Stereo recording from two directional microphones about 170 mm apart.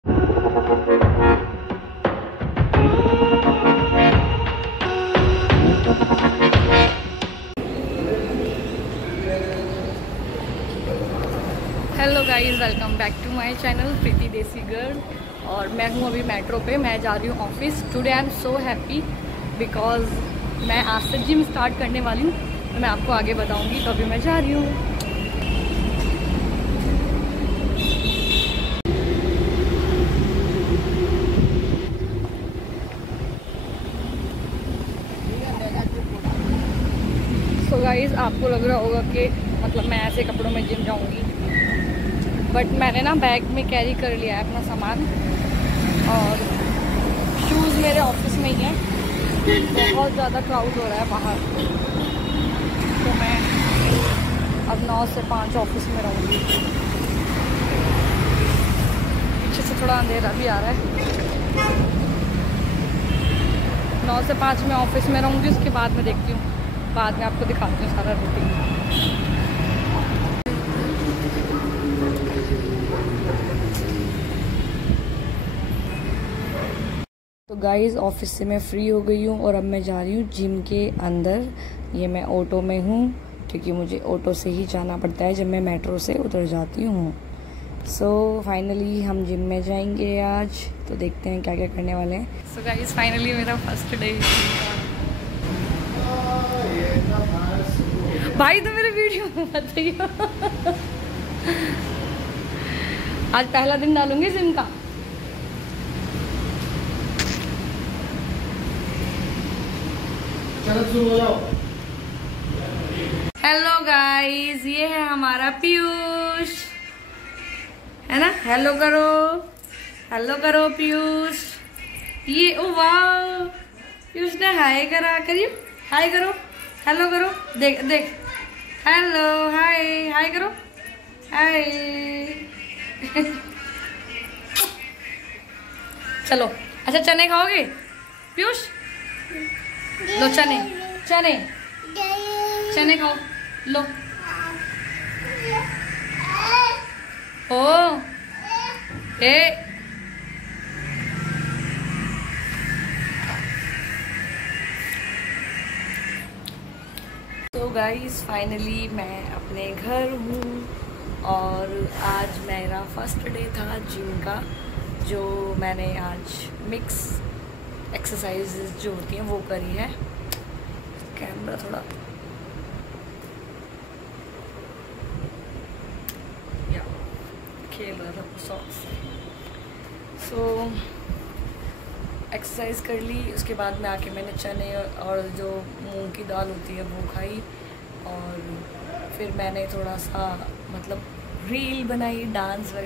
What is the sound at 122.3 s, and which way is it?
A woman's voice, 5° left (ahead or behind).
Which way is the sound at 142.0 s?
50° right (ahead or behind).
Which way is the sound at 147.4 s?
5° right (ahead or behind).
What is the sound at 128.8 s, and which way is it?
A woman's voice, 5° left (ahead or behind).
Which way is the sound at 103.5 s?
30° right (ahead or behind).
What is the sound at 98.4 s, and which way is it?
A woman's voice, 10° right (ahead or behind).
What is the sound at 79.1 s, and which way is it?
A woman's voice, 25° left (ahead or behind).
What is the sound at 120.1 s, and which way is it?
A woman's voice, 5° left (ahead or behind).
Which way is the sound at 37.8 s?
Centre (ahead or behind).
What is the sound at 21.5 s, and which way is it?
Speech, 5° right (ahead or behind).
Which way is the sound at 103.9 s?
45° right (ahead or behind).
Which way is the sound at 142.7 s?
30° left (ahead or behind).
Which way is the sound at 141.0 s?
20° left (ahead or behind).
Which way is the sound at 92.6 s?
Centre (ahead or behind).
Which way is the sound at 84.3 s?
25° left (ahead or behind).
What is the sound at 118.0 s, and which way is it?
A woman's voice, centre (ahead or behind).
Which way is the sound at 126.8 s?
5° left (ahead or behind).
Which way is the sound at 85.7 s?
20° left (ahead or behind).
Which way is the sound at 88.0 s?
20° left (ahead or behind).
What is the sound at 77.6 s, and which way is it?
A woman's voice, 25° left (ahead or behind).